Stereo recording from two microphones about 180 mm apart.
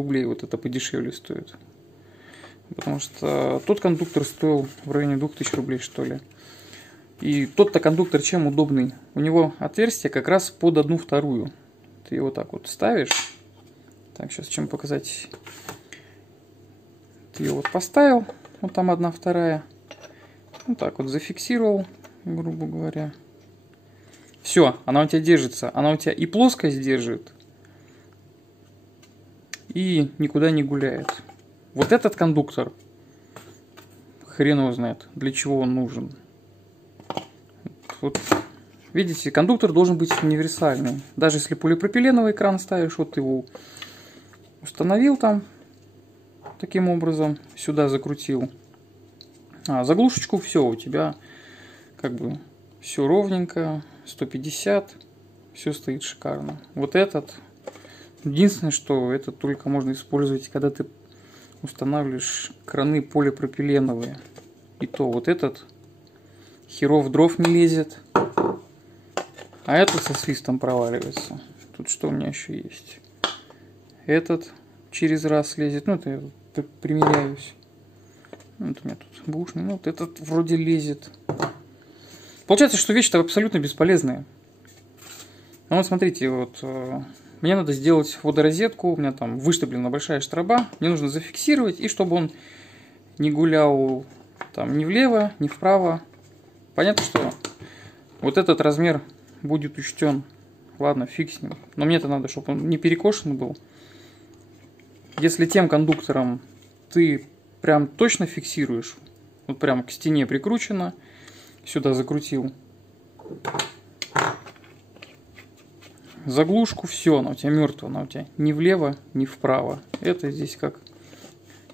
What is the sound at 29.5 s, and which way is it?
Speech, 5° right (ahead or behind).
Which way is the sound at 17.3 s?
5° right (ahead or behind).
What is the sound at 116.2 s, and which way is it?
Speech, 5° right (ahead or behind).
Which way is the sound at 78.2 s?
Centre (ahead or behind).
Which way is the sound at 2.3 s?
Centre (ahead or behind).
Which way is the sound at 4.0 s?
15° right (ahead or behind).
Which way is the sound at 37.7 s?
10° right (ahead or behind).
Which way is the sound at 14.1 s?
20° right (ahead or behind).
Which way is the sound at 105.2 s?
10° right (ahead or behind).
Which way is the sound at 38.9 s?
5° right (ahead or behind).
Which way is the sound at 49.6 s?
5° right (ahead or behind).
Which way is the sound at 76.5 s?
25° right (ahead or behind).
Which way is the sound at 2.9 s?
Centre (ahead or behind).